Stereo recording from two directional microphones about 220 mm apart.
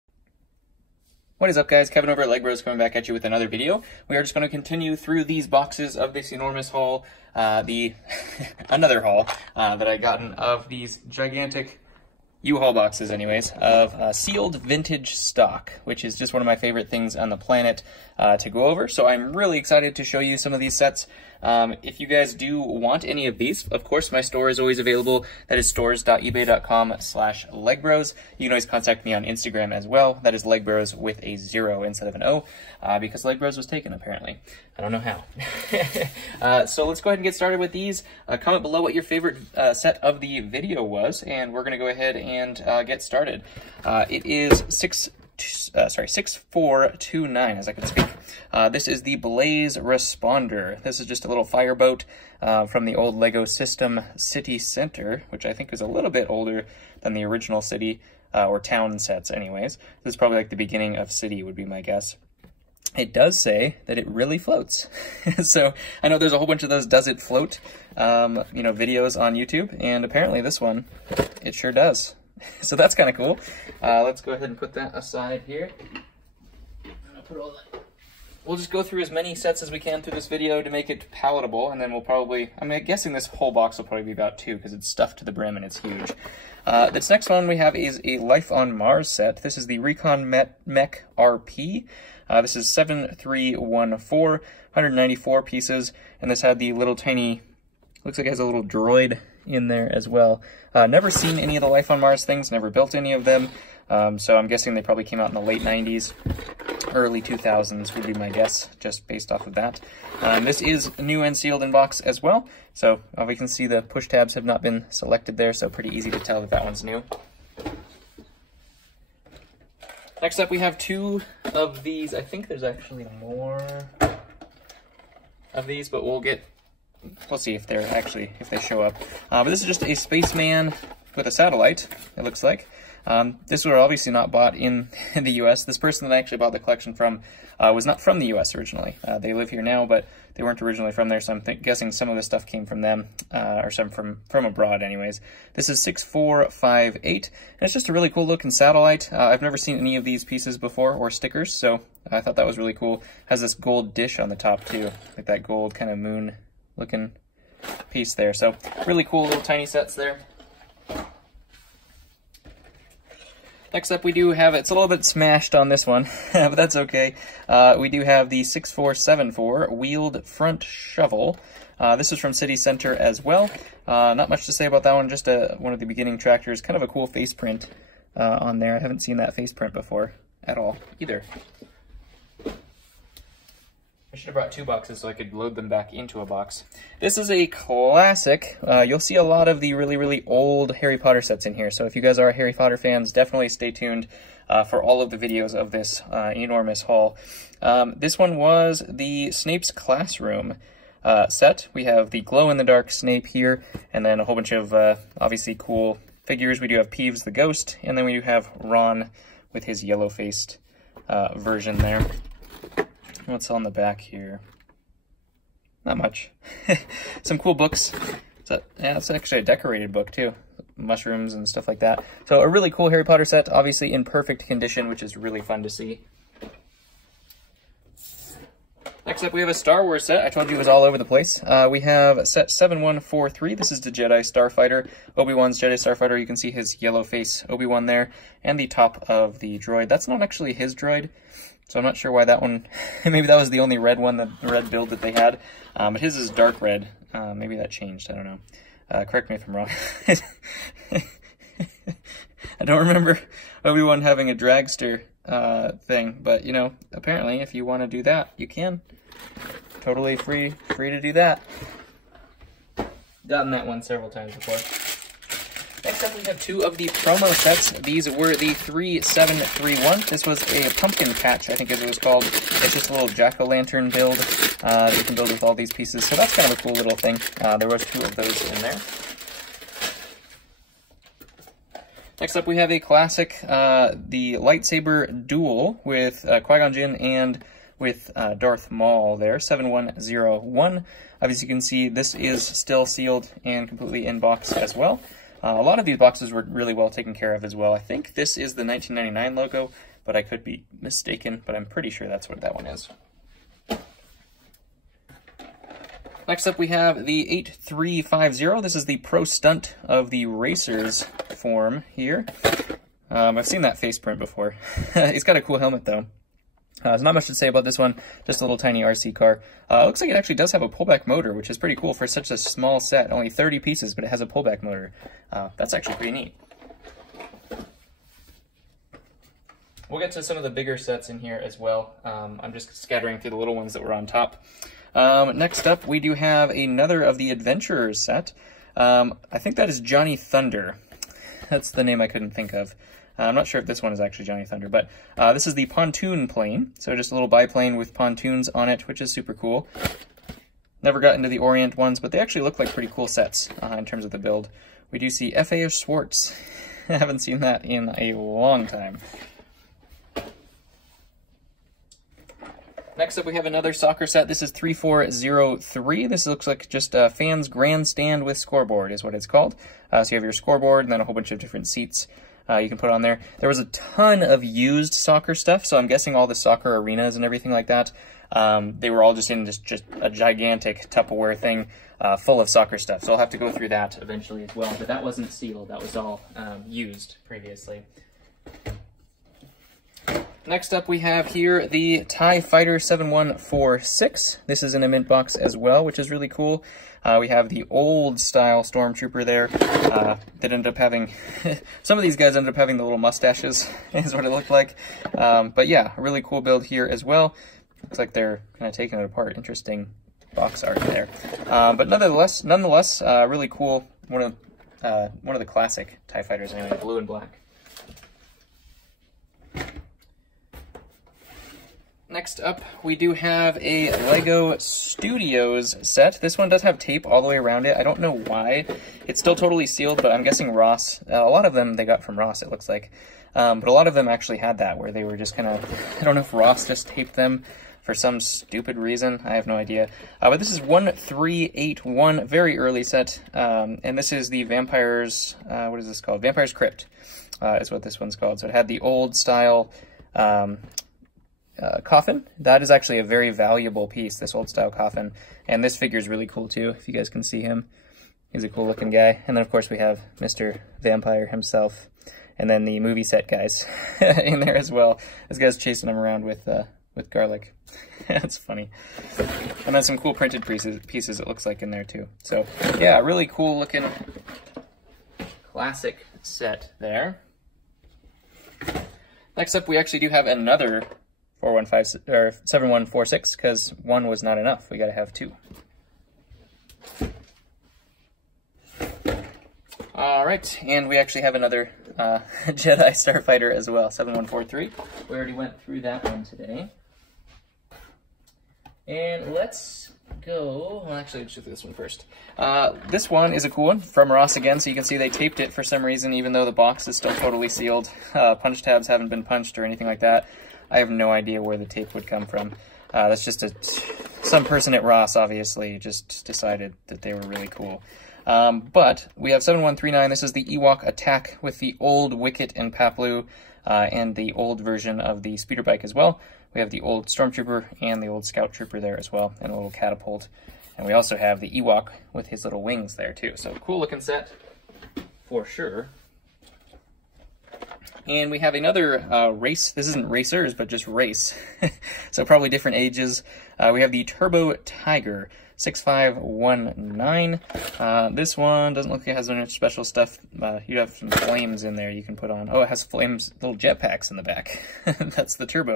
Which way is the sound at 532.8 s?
35° right (ahead or behind).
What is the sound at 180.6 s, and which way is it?
Speech, 35° right (ahead or behind).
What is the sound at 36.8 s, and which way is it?
Speech, 30° right (ahead or behind).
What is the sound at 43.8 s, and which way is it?
Speech, 40° right (ahead or behind).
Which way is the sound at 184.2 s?
35° right (ahead or behind).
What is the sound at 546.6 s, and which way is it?
Speech, 35° right (ahead or behind).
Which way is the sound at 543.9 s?
35° right (ahead or behind).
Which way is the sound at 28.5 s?
35° right (ahead or behind).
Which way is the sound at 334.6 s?
40° right (ahead or behind).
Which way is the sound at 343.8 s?
30° right (ahead or behind).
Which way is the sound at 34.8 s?
45° right (ahead or behind).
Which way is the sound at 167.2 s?
35° right (ahead or behind).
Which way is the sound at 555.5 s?
35° right (ahead or behind).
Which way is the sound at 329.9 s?
35° right (ahead or behind).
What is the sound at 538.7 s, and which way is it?
Speech, 40° right (ahead or behind).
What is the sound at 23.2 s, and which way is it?
Speech, 45° right (ahead or behind).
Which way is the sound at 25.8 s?
35° right (ahead or behind).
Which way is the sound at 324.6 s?
25° right (ahead or behind).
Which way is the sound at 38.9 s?
40° right (ahead or behind).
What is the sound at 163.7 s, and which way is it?
Speech, 35° right (ahead or behind).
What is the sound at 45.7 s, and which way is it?
Speech, 35° right (ahead or behind).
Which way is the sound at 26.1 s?
20° right (ahead or behind).